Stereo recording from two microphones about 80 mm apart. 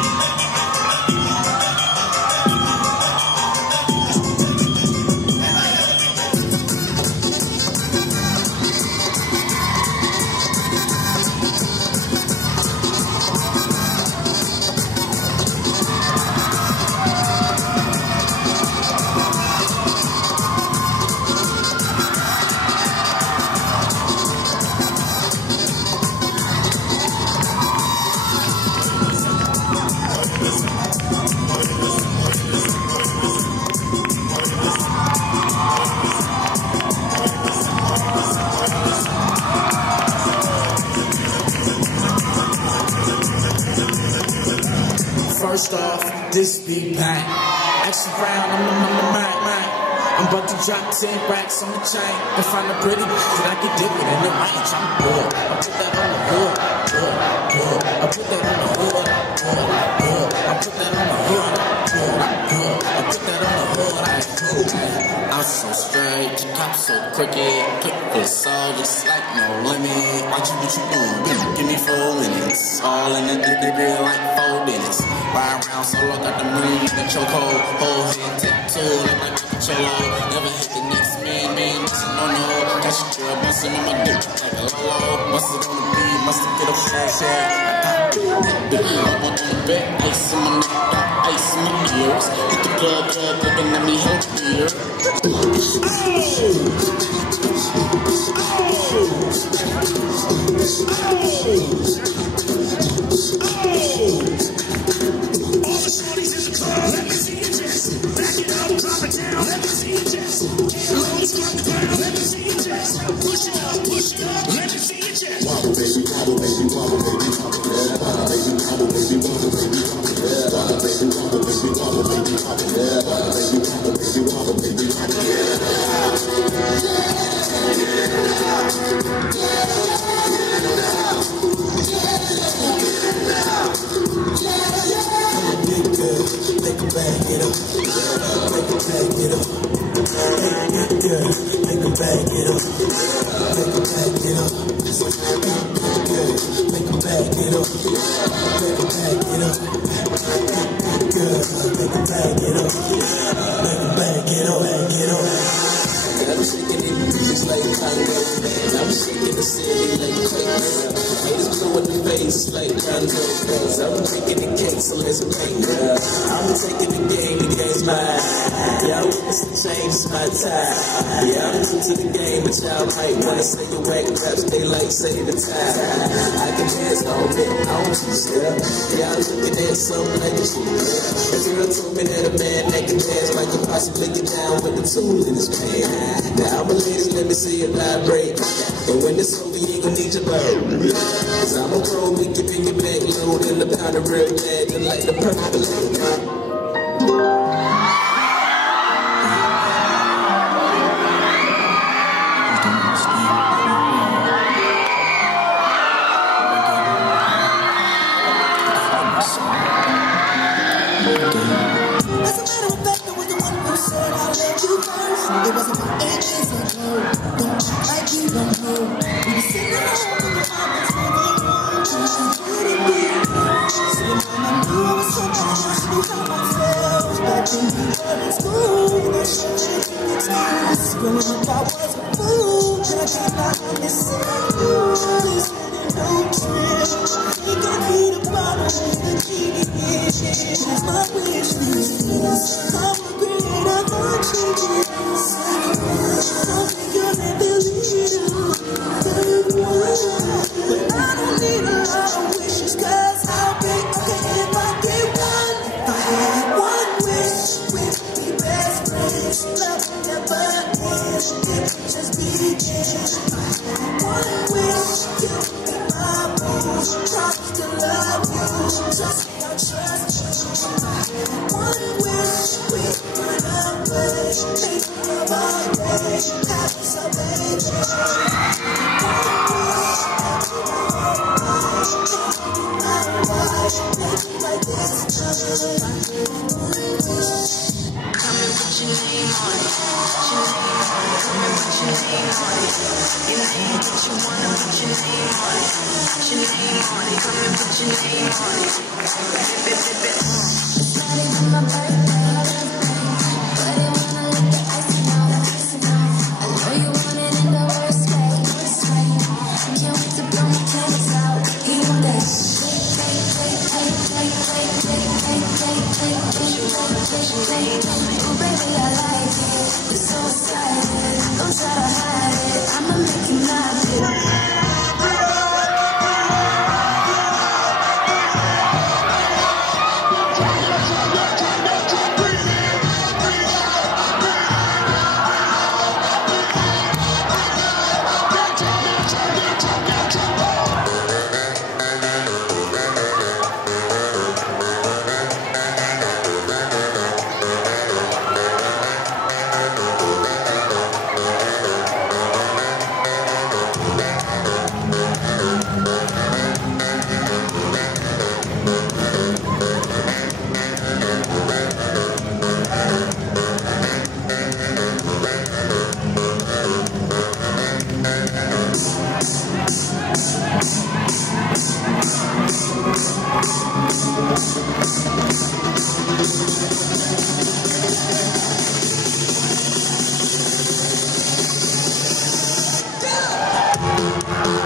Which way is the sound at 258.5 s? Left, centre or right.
Left.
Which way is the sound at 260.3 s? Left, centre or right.
Left.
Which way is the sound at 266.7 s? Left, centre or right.
Left.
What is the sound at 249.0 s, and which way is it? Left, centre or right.
Music, left.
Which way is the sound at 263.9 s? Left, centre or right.
Left.